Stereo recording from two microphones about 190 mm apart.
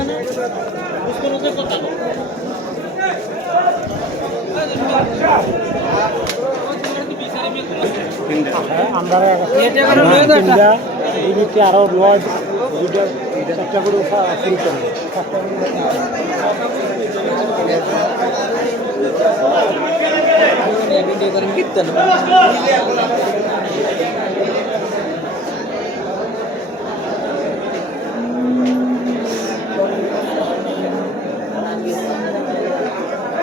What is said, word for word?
আমরা আরো লজ চারটা করে ফ্রি করবো কীর্তন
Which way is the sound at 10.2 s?
35° right (ahead or behind).